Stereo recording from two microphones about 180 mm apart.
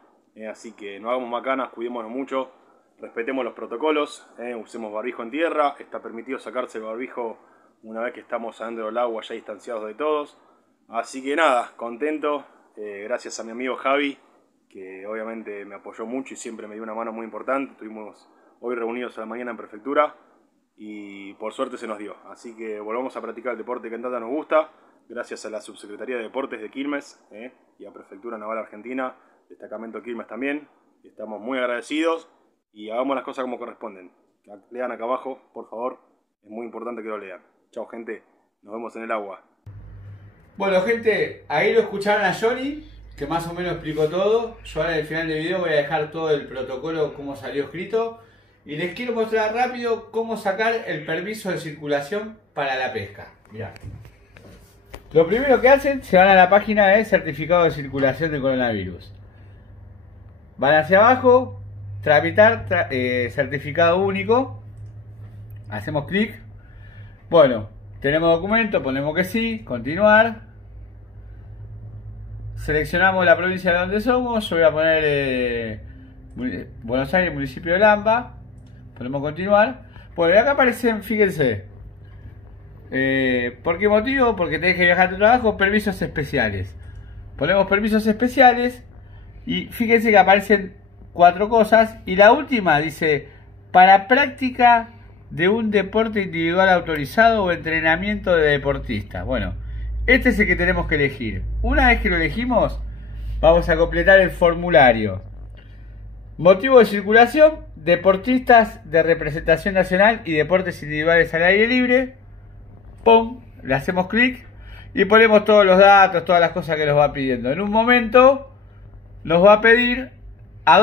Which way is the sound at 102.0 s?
15° left (ahead or behind).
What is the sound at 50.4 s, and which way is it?
Speech, 5° right (ahead or behind).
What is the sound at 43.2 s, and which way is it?
Speech, centre (ahead or behind).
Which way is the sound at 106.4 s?
40° left (ahead or behind).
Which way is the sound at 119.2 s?
15° left (ahead or behind).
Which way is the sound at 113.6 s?
10° left (ahead or behind).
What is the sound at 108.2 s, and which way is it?
A man's voice, 25° left (ahead or behind).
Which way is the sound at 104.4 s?
45° left (ahead or behind).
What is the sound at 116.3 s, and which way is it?
A man's voice, 20° left (ahead or behind).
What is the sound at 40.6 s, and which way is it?
Speech, centre (ahead or behind).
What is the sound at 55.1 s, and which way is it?
Speech, 25° left (ahead or behind).